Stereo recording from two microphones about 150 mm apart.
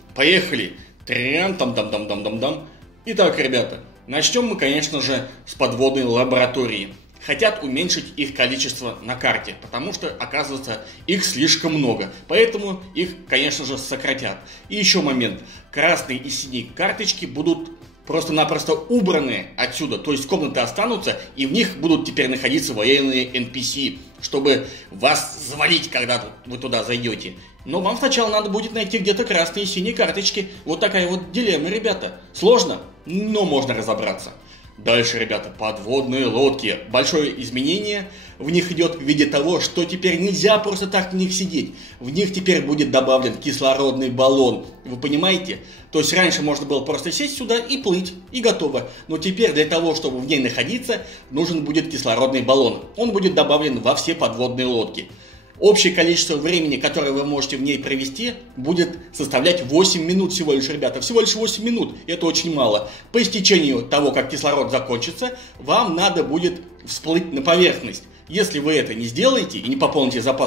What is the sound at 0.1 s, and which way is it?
A man's voice, 55° right (ahead or behind).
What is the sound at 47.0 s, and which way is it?
Speech, 45° right (ahead or behind).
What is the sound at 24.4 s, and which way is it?
A man's voice, 50° right (ahead or behind).